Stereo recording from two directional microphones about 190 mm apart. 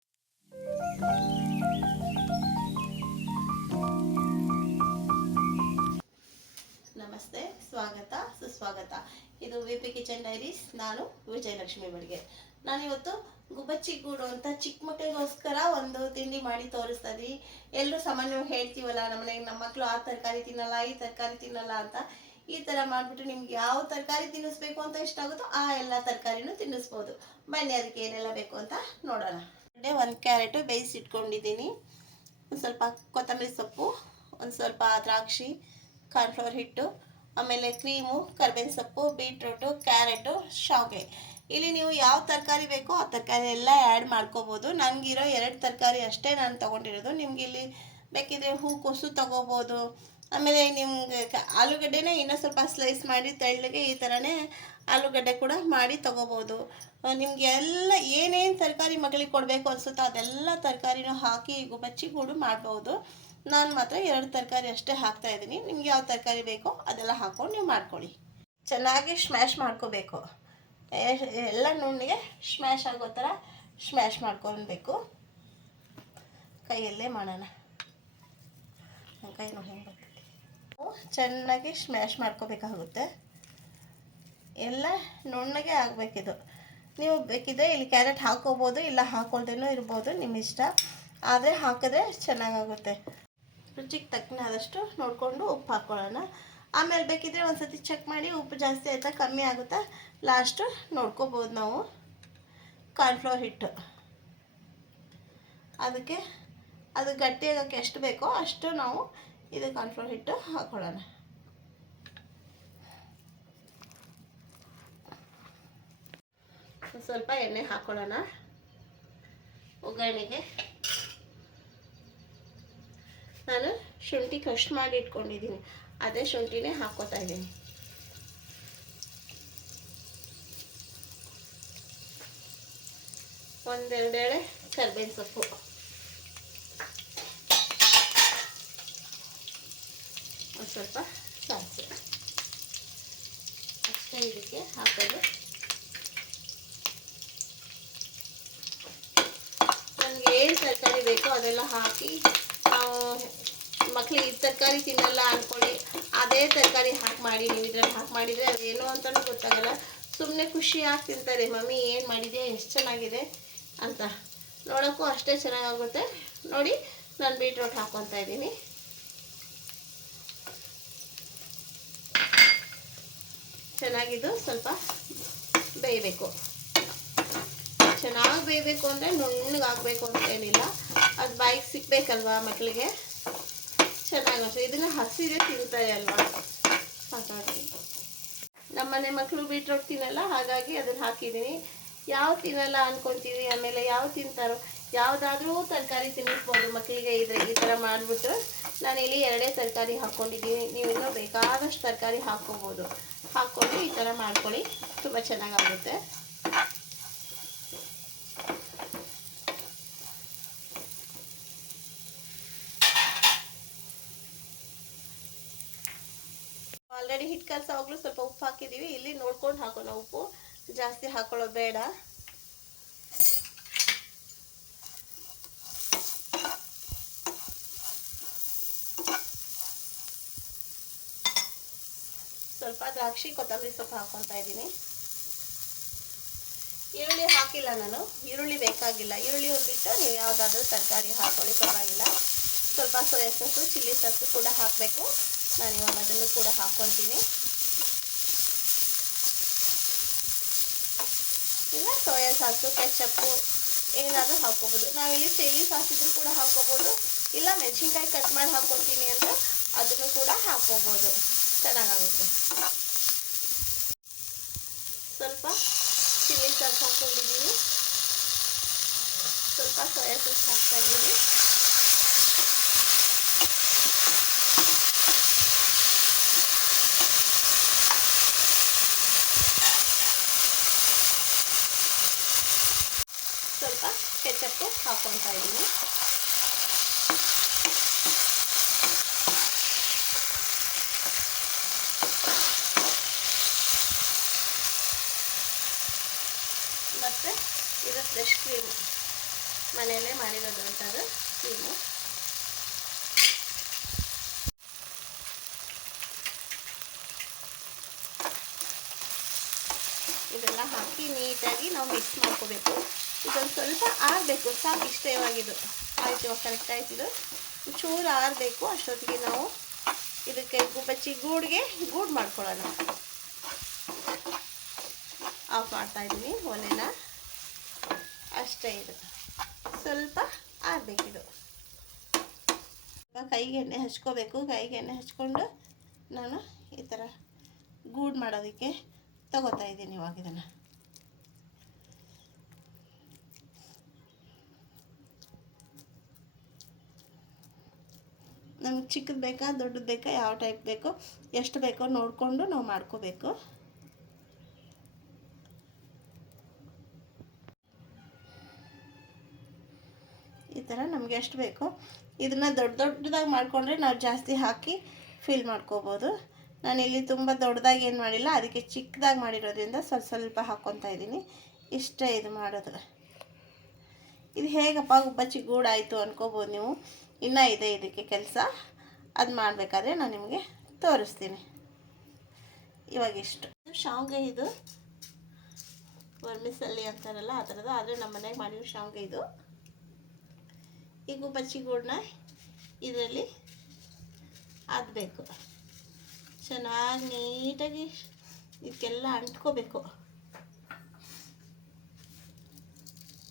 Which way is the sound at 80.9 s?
20° left (ahead or behind).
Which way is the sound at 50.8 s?
50° right (ahead or behind).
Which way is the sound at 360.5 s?
20° right (ahead or behind).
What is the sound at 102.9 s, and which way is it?
A woman's voice, 20° left (ahead or behind).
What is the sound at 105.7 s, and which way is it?
A woman's voice, 25° left (ahead or behind).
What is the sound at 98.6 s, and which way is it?
A woman's voice, 15° left (ahead or behind).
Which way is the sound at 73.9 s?
25° left (ahead or behind).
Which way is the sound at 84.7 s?
15° left (ahead or behind).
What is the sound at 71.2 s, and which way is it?
Speech, 15° left (ahead or behind).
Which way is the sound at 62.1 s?
45° right (ahead or behind).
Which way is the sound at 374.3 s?
15° right (ahead or behind).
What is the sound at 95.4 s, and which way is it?
A woman's voice, 15° left (ahead or behind).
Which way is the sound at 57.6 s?
50° right (ahead or behind).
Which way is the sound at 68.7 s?
15° left (ahead or behind).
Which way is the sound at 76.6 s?
15° left (ahead or behind).